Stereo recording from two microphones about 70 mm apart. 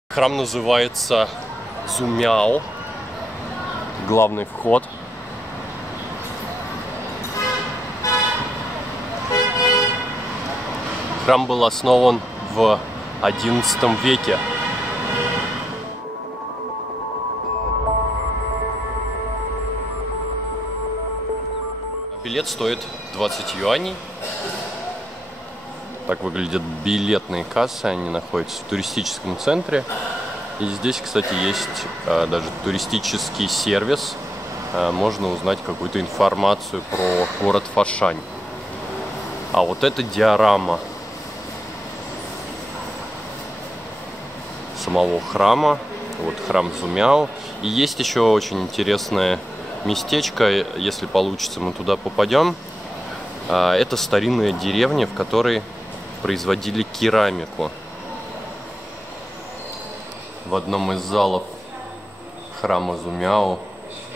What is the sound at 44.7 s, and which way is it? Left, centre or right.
Speech, centre.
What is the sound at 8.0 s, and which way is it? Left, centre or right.
Vehicle, left.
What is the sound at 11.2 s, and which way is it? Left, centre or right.
Speech, centre.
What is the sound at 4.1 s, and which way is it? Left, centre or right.
Speech, left.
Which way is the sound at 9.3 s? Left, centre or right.
Left.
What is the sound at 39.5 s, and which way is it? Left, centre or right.
Speech, centre.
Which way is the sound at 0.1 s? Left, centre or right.
Centre.